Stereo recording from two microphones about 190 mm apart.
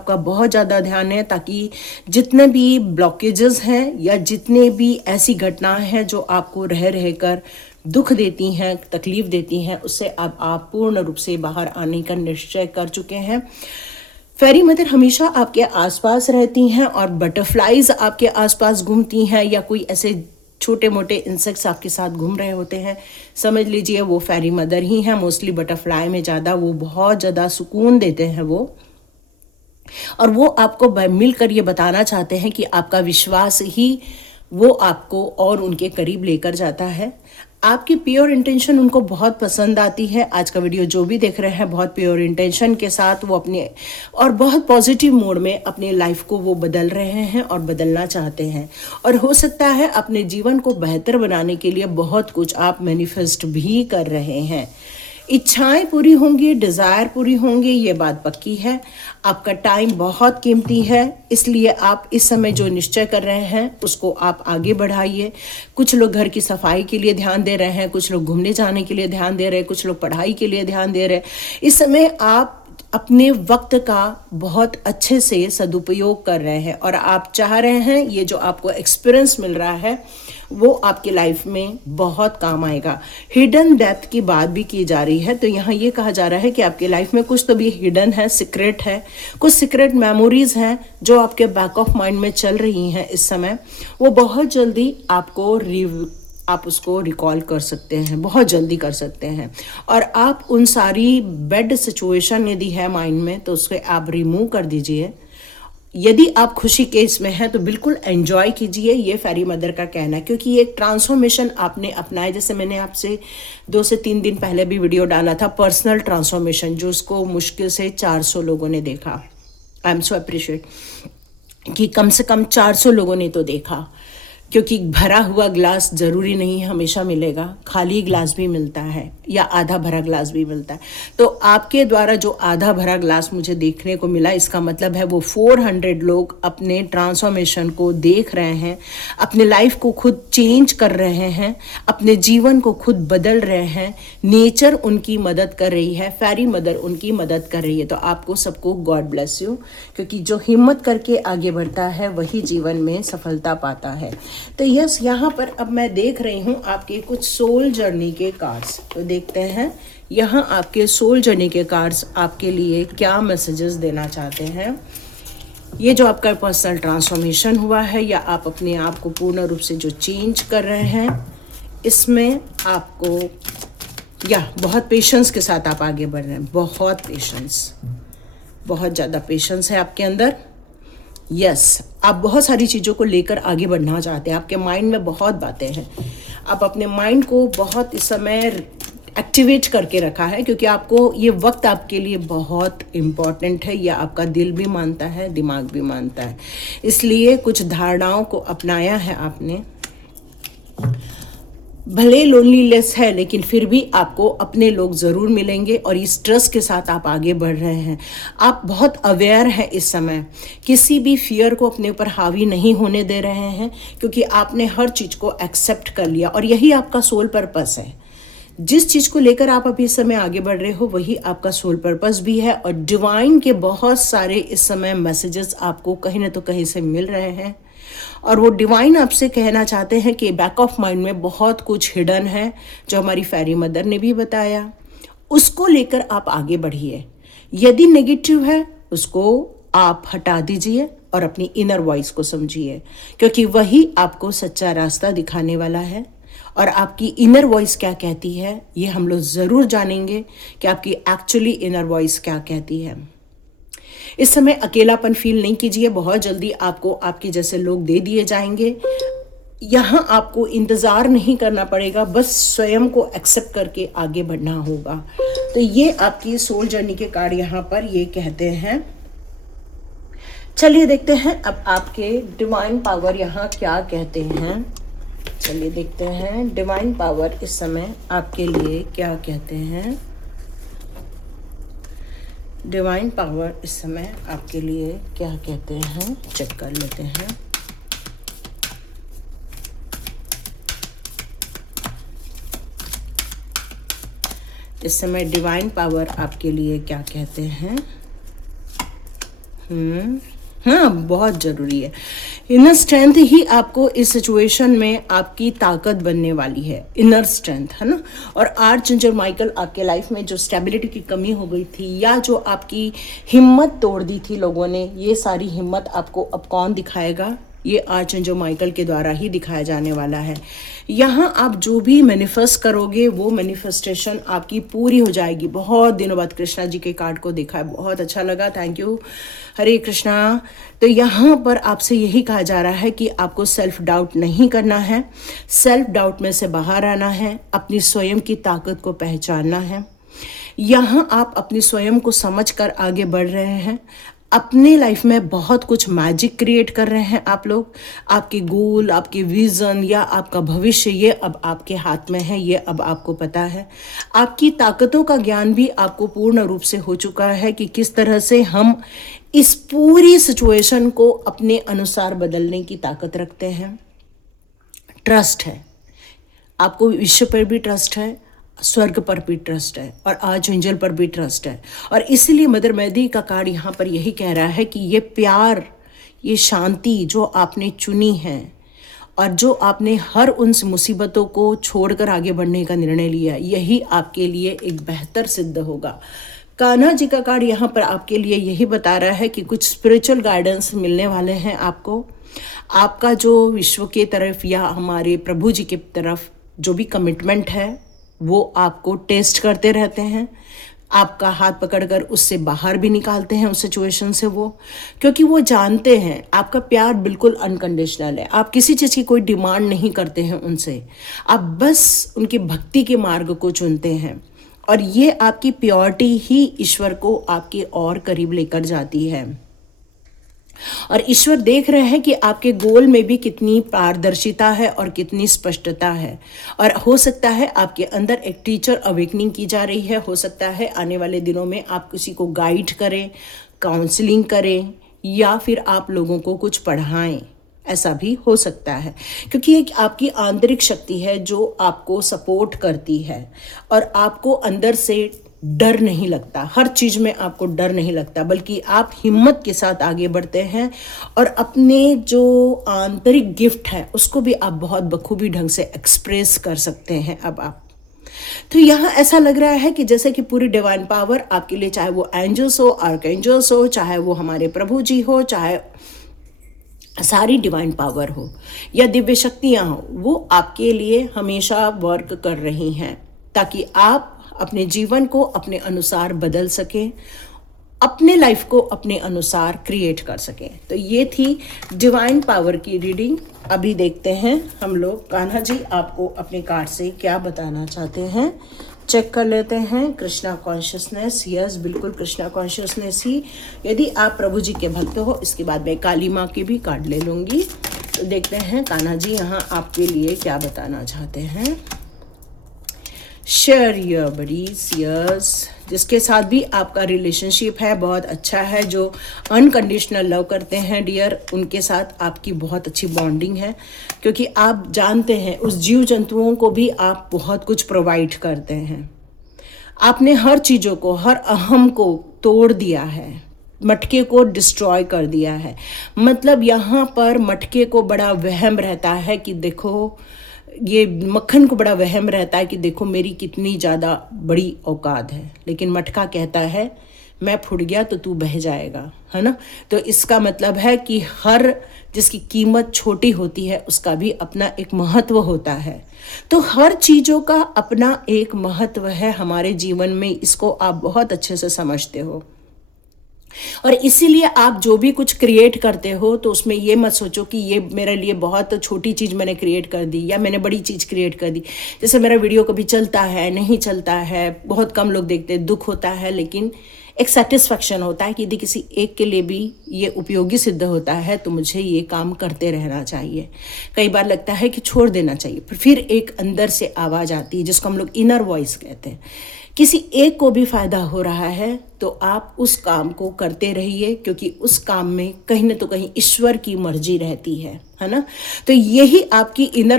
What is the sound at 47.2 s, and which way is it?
Speech, 45° left (ahead or behind).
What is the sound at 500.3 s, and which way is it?
Speech, 60° left (ahead or behind).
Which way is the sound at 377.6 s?
50° left (ahead or behind).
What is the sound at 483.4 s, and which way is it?
Speech, 45° left (ahead or behind).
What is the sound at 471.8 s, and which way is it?
A woman's voice, 35° left (ahead or behind).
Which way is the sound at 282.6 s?
65° left (ahead or behind).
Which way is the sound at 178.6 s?
50° left (ahead or behind).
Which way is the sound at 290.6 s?
25° left (ahead or behind).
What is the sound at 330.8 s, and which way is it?
A woman's voice, 55° left (ahead or behind).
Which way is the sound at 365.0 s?
50° left (ahead or behind).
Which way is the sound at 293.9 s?
25° left (ahead or behind).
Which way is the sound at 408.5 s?
50° left (ahead or behind).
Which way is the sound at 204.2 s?
50° left (ahead or behind).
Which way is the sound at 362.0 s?
30° left (ahead or behind).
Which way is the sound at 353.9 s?
50° left (ahead or behind).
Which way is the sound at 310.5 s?
45° left (ahead or behind).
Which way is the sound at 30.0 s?
50° left (ahead or behind).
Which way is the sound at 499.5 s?
25° left (ahead or behind).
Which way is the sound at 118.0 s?
50° left (ahead or behind).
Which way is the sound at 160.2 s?
60° left (ahead or behind).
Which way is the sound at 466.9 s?
40° left (ahead or behind).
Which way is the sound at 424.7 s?
50° left (ahead or behind).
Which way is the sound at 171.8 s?
55° left (ahead or behind).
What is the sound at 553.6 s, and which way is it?
A woman's voice, 50° left (ahead or behind).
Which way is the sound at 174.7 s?
60° left (ahead or behind).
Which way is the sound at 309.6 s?
15° left (ahead or behind).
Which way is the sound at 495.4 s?
45° left (ahead or behind).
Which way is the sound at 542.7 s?
50° left (ahead or behind).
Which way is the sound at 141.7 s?
55° left (ahead or behind).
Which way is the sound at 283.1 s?
55° left (ahead or behind).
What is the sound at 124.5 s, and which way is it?
Speech, 50° left (ahead or behind).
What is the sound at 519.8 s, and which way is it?
Speech, 50° left (ahead or behind).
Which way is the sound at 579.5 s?
40° left (ahead or behind).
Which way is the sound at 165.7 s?
50° left (ahead or behind).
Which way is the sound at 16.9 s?
50° left (ahead or behind).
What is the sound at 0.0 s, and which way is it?
A woman's voice, 55° left (ahead or behind).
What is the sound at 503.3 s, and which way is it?
A woman's voice, 55° left (ahead or behind).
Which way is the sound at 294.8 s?
55° left (ahead or behind).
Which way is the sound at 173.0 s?
25° left (ahead or behind).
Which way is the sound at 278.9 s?
55° left (ahead or behind).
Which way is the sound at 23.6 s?
50° left (ahead or behind).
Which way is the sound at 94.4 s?
35° left (ahead or behind).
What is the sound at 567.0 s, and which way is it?
A woman's voice, 40° left (ahead or behind).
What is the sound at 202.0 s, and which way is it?
A woman's voice, 35° left (ahead or behind).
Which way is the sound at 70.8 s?
45° left (ahead or behind).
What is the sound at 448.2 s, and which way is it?
Speech, 50° left (ahead or behind).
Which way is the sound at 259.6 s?
60° left (ahead or behind).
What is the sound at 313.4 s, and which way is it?
Speech, 25° left (ahead or behind).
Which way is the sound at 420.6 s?
50° left (ahead or behind).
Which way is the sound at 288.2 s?
25° left (ahead or behind).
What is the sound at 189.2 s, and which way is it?
Speech, 45° left (ahead or behind).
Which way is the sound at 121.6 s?
55° left (ahead or behind).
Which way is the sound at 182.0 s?
45° left (ahead or behind).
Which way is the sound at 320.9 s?
55° left (ahead or behind).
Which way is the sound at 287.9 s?
25° left (ahead or behind).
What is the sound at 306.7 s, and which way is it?
Speech, 50° left (ahead or behind).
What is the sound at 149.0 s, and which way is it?
Speech, 25° left (ahead or behind).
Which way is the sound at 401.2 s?
45° left (ahead or behind).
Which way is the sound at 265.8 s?
40° left (ahead or behind).